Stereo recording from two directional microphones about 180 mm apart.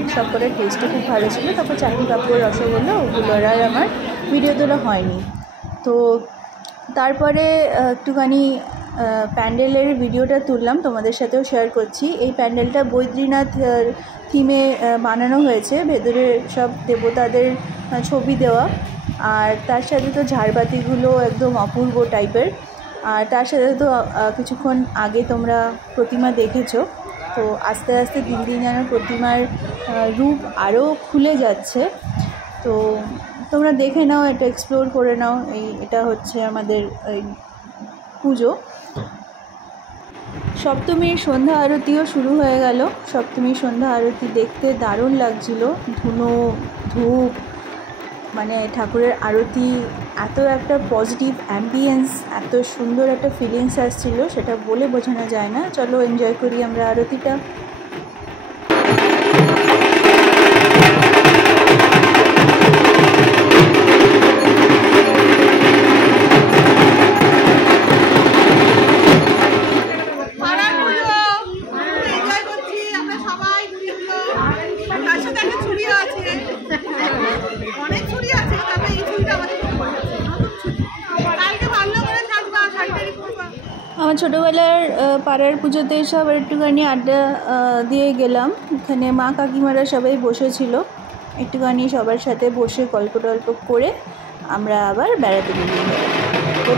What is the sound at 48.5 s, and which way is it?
A woman's voice, 25° right (ahead or behind).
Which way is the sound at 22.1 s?
20° right (ahead or behind).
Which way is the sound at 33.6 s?
30° right (ahead or behind).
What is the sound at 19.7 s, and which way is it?
A woman's voice, 20° right (ahead or behind).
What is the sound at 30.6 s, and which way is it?
A woman's voice, 30° right (ahead or behind).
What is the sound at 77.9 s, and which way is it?
Music, 10° left (ahead or behind).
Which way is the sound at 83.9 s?
30° right (ahead or behind).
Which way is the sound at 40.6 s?
35° right (ahead or behind).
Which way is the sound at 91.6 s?
30° right (ahead or behind).